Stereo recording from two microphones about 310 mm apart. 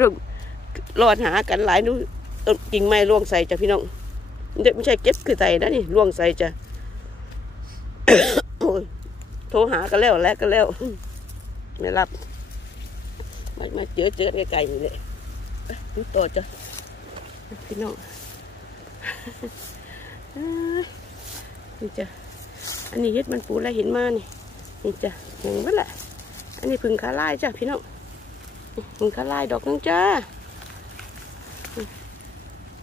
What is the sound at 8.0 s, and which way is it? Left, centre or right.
Cough, centre.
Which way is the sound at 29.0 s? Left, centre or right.
Centre.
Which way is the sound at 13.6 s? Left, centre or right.
Centre.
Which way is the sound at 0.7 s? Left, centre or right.
Centre.